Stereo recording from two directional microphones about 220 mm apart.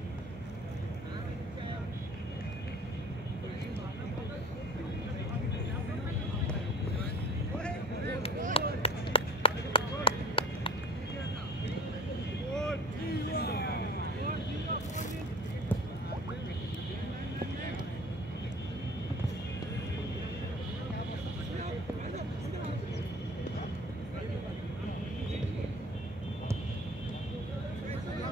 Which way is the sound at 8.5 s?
25° left (ahead or behind).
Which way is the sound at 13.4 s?
45° left (ahead or behind).